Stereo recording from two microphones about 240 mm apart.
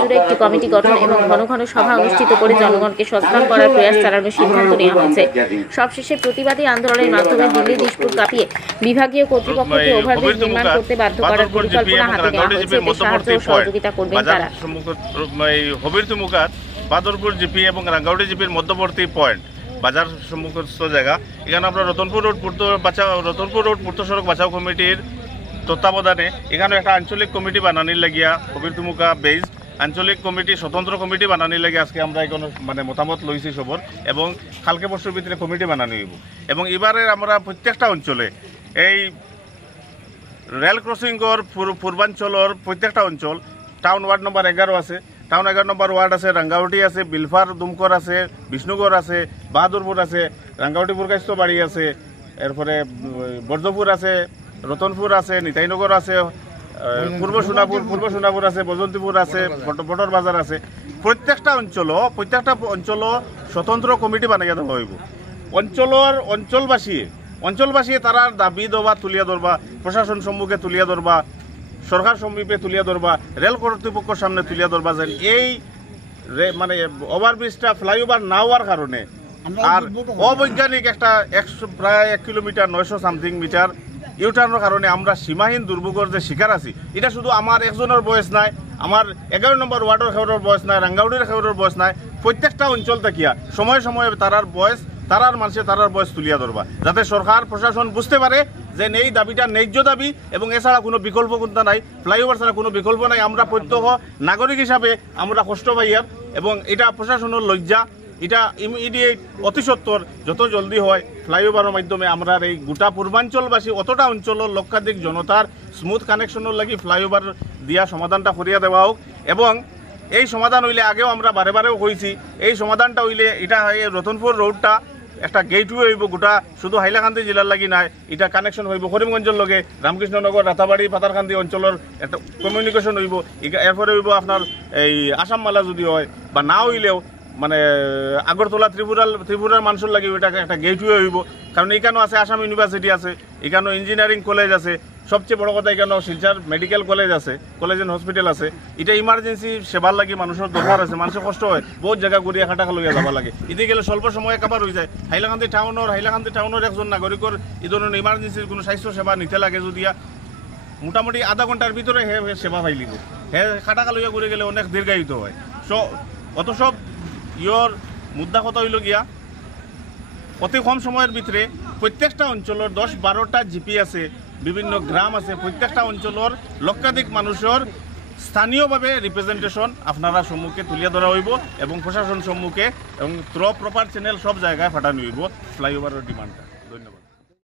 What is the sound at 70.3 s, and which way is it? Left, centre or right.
A man's voice, centre.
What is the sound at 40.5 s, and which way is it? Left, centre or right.
Speech, centre.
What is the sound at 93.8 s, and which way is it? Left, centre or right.
Speech, centre.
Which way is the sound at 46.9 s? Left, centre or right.
Centre.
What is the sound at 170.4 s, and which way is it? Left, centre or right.
A man's voice, right.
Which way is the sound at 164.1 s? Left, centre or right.
Right.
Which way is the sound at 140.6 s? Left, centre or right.
Centre.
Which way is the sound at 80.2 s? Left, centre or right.
Centre.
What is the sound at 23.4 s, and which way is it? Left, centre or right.
Speech, centre.